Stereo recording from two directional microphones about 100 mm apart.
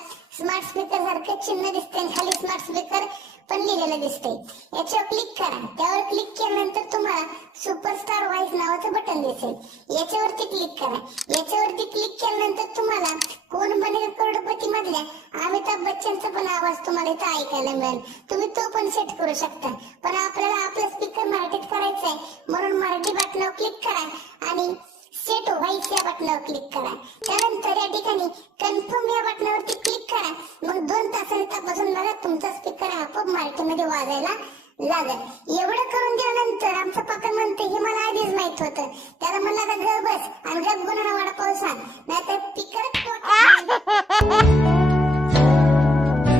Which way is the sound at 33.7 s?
25° right (ahead or behind).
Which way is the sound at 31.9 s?
40° right (ahead or behind).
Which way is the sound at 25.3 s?
45° right (ahead or behind).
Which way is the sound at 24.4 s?
35° right (ahead or behind).